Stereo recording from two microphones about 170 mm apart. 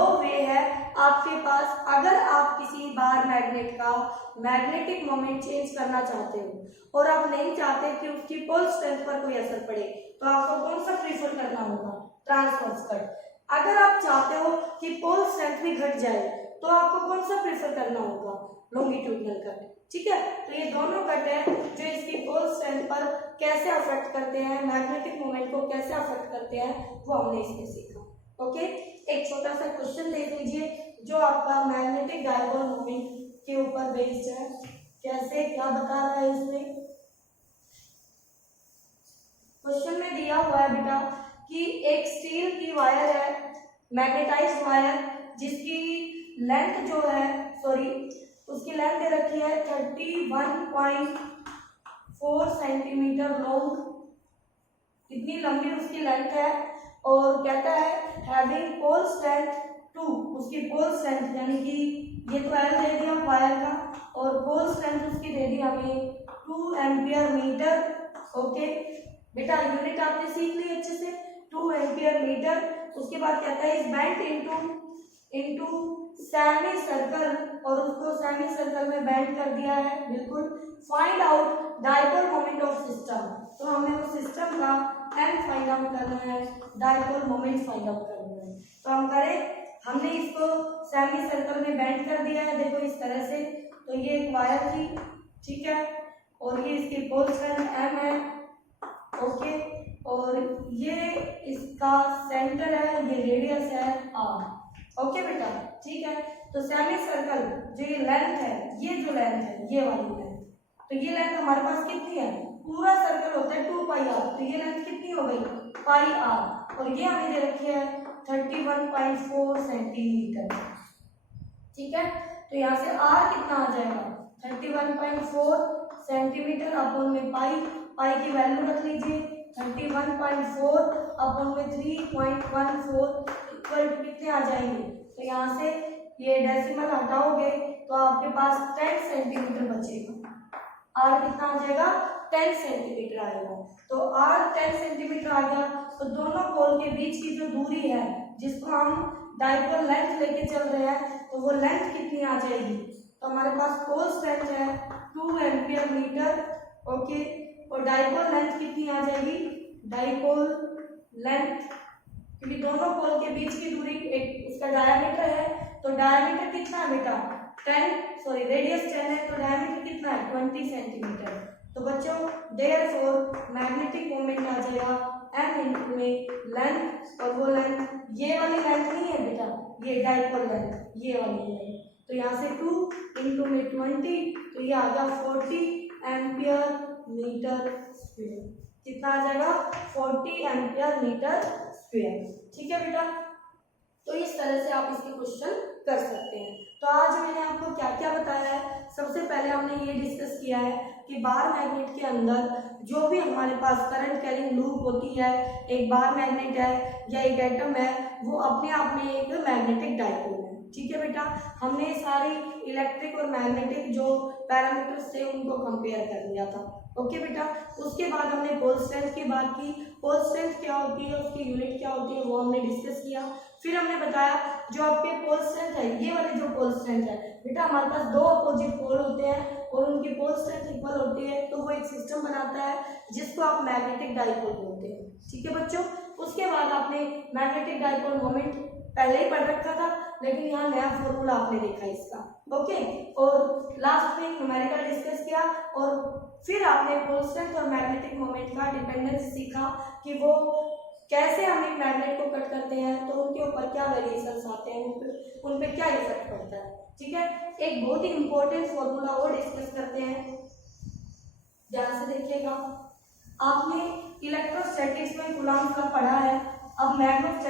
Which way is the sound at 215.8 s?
Centre (ahead or behind).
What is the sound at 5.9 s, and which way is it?
A woman's voice, 20° left (ahead or behind).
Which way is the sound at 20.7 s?
20° left (ahead or behind).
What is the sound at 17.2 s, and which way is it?
A woman's voice, 15° left (ahead or behind).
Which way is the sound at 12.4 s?
Centre (ahead or behind).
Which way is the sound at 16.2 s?
Centre (ahead or behind).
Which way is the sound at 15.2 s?
20° left (ahead or behind).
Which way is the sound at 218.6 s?
Centre (ahead or behind).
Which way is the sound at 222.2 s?
Centre (ahead or behind).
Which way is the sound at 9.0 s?
20° left (ahead or behind).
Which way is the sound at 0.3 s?
20° left (ahead or behind).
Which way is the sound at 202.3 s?
Centre (ahead or behind).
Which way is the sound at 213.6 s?
Centre (ahead or behind).